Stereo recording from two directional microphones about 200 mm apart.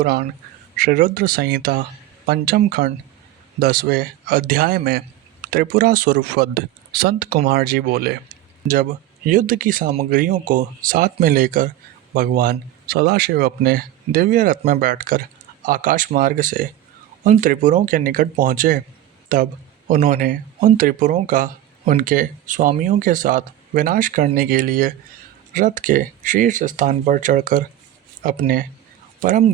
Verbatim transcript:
पुराण श्री रुद्र संहिता पंचम खंड दसवें अध्याय में त्रिपुरासुर वध। संत कुमार जी बोले, जब युद्ध की सामग्रियों को साथ में लेकर भगवान सदाशिव अपने दिव्य रथ में बैठकर आकाश मार्ग से उन त्रिपुरों के निकट पहुँचे, तब उन्होंने उन त्रिपुरों का उनके स्वामियों के साथ विनाश करने के लिए रथ के शीर्ष स्थान पर चढ़कर अपने परम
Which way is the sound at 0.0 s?
50° right (ahead or behind).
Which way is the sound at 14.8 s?
40° right (ahead or behind).